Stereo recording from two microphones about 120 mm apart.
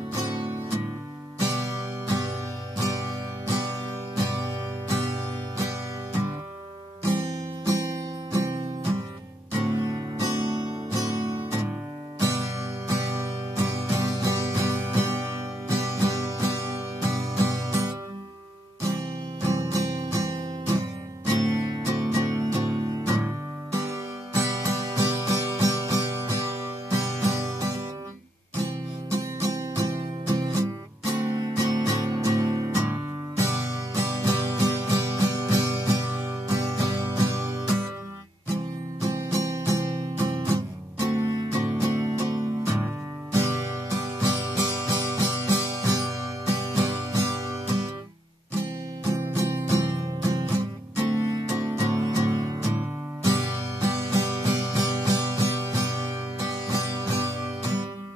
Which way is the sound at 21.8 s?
25° right (ahead or behind).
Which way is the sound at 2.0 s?
30° right (ahead or behind).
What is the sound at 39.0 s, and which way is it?
Music, 25° right (ahead or behind).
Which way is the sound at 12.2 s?
25° right (ahead or behind).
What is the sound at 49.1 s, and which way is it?
Music, 25° right (ahead or behind).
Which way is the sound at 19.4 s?
30° right (ahead or behind).